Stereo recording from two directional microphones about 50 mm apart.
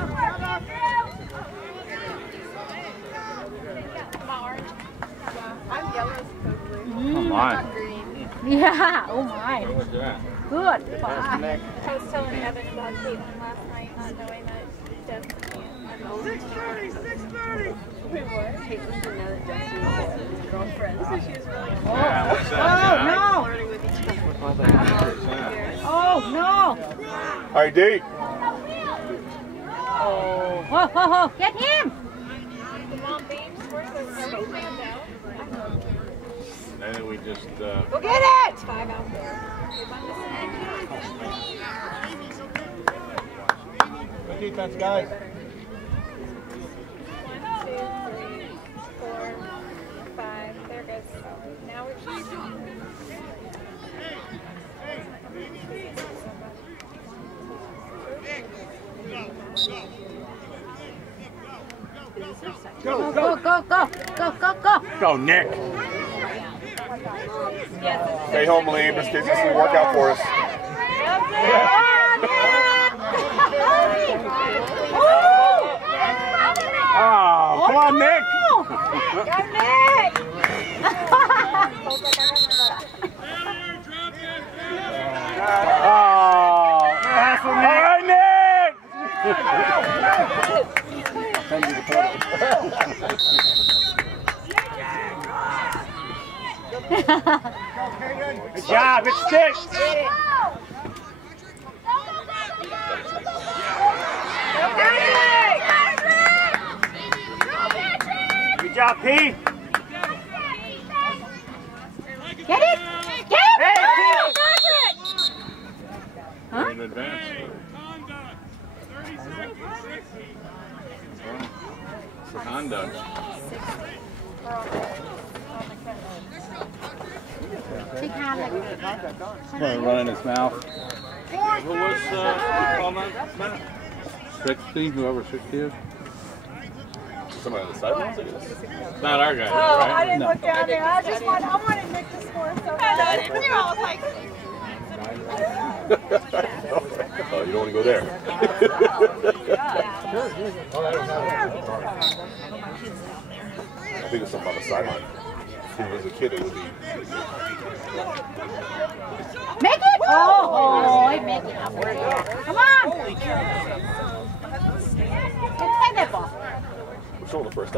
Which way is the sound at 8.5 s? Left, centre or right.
Left.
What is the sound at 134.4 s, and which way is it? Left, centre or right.
Speech, left.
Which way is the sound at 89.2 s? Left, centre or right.
Right.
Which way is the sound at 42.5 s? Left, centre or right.
Right.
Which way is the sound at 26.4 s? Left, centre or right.
Left.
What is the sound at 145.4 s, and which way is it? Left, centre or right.
Speech, left.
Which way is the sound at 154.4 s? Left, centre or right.
Centre.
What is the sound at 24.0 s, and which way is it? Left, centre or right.
Speech, centre.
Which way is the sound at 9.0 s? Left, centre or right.
Centre.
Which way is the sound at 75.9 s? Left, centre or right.
Right.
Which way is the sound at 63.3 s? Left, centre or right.
Centre.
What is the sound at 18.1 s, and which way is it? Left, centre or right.
Speech, centre.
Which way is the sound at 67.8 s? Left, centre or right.
Left.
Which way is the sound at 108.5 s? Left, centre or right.
Right.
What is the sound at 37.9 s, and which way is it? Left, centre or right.
Speech, right.